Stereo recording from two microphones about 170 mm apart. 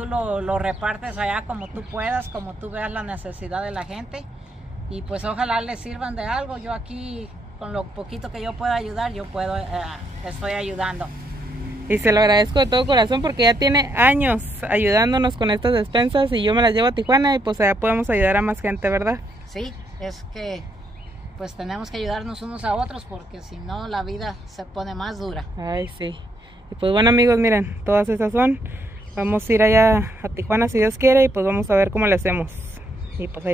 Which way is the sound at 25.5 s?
25° right (ahead or behind).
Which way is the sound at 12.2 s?
25° right (ahead or behind).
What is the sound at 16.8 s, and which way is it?
Speech, 25° right (ahead or behind).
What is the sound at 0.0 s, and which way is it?
Speech, 5° right (ahead or behind).